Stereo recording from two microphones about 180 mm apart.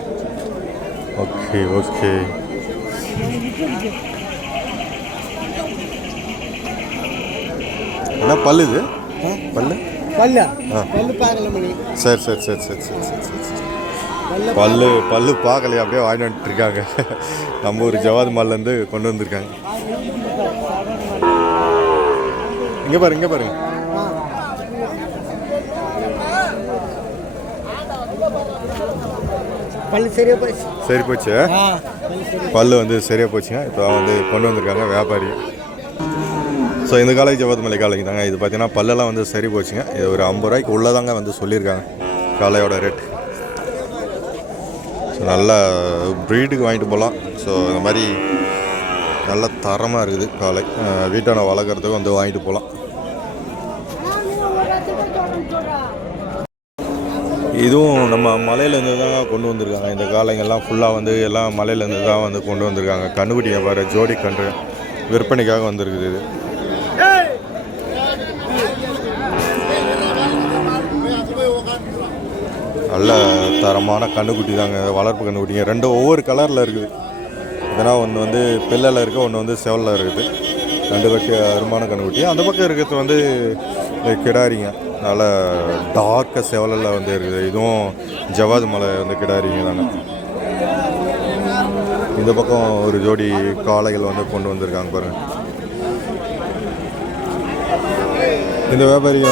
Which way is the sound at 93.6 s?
15° left (ahead or behind).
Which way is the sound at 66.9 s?
10° left (ahead or behind).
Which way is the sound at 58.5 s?
35° left (ahead or behind).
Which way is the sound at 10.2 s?
70° right (ahead or behind).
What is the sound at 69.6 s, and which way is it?
Music, 60° right (ahead or behind).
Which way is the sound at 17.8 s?
Centre (ahead or behind).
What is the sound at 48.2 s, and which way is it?
Livestock, 60° right (ahead or behind).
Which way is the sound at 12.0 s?
25° right (ahead or behind).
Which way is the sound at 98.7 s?
25° left (ahead or behind).